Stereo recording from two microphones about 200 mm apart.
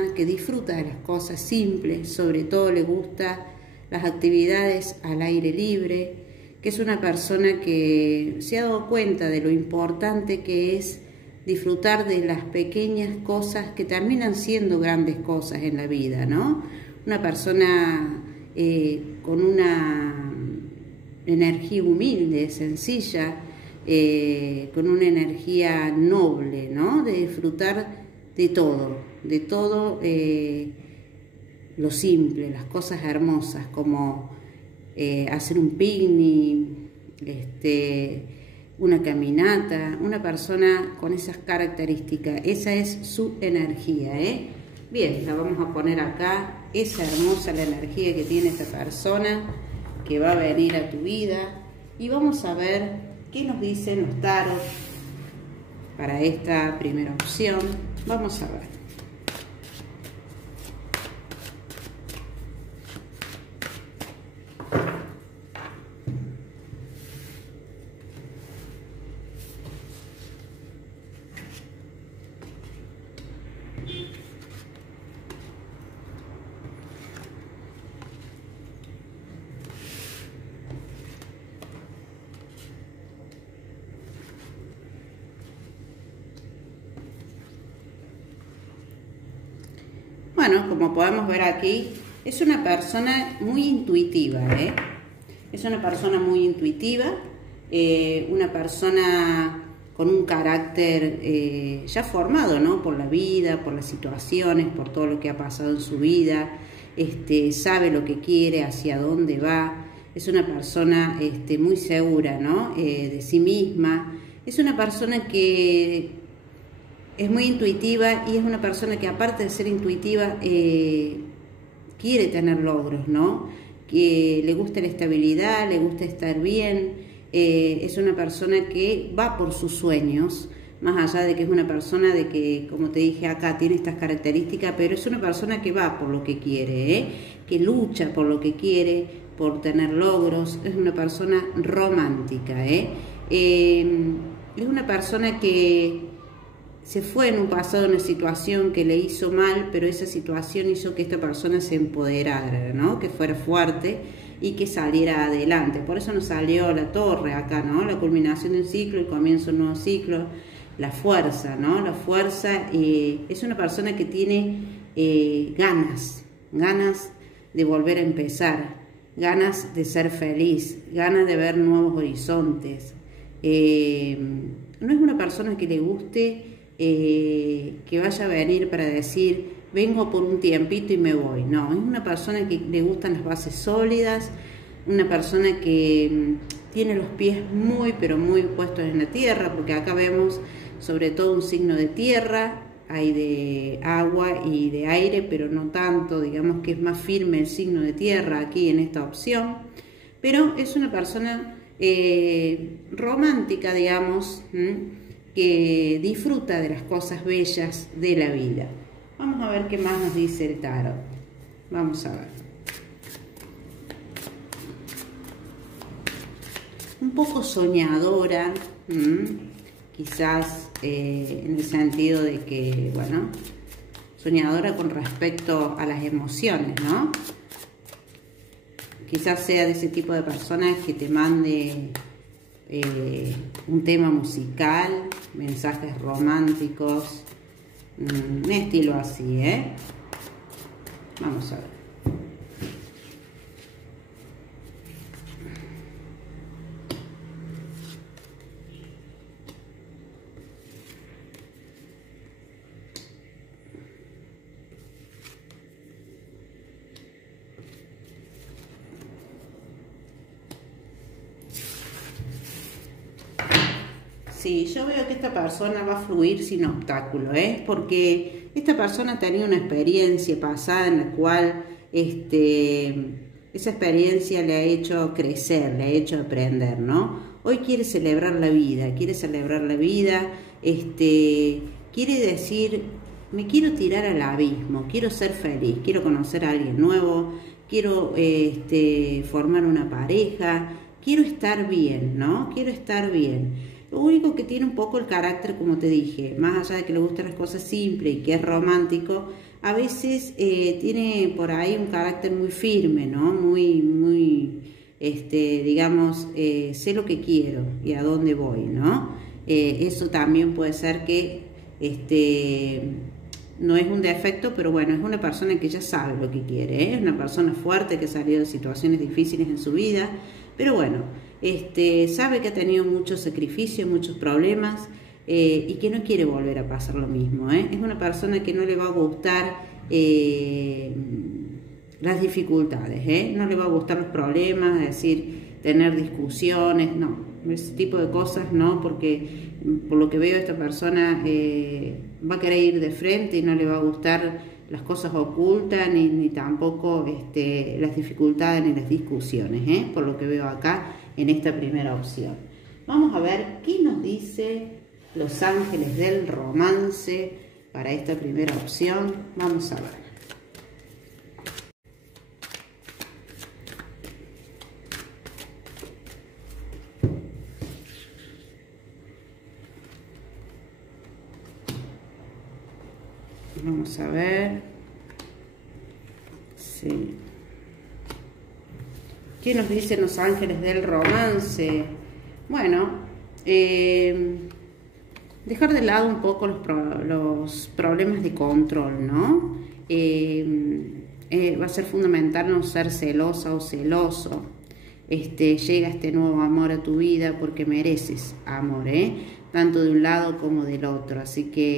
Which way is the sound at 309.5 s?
55° right (ahead or behind).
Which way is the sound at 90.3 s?
50° right (ahead or behind).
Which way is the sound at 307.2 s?
55° right (ahead or behind).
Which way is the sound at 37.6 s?
50° right (ahead or behind).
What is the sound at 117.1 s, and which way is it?
Mantra, 50° right (ahead or behind).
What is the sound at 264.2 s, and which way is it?
A woman's voice, 55° right (ahead or behind).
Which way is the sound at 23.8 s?
50° right (ahead or behind).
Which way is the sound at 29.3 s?
50° right (ahead or behind).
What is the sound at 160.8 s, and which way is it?
A woman's voice, 55° right (ahead or behind).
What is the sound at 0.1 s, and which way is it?
A woman's voice, 45° right (ahead or behind).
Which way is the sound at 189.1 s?
55° right (ahead or behind).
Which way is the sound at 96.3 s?
50° right (ahead or behind).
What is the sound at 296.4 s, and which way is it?
A woman's voice, 55° right (ahead or behind).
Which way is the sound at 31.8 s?
50° right (ahead or behind).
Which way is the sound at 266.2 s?
55° right (ahead or behind).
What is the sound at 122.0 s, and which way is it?
Speech, 50° right (ahead or behind).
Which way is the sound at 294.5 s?
55° right (ahead or behind).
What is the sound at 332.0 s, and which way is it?
Speech, 50° right (ahead or behind).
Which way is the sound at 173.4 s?
50° right (ahead or behind).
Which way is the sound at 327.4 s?
55° right (ahead or behind).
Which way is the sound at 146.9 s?
55° right (ahead or behind).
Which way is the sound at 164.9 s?
55° right (ahead or behind).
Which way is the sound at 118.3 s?
50° right (ahead or behind).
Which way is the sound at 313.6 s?
55° right (ahead or behind).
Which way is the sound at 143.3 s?
50° right (ahead or behind).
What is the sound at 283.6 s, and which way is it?
A woman's voice, 55° right (ahead or behind).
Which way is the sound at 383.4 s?
55° right (ahead or behind).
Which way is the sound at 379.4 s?
50° right (ahead or behind).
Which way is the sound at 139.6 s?
55° right (ahead or behind).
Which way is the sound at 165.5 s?
50° right (ahead or behind).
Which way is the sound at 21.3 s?
50° right (ahead or behind).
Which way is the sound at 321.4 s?
55° right (ahead or behind).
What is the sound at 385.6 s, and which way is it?
A woman's voice, 50° right (ahead or behind).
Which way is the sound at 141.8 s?
55° right (ahead or behind).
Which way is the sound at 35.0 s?
50° right (ahead or behind).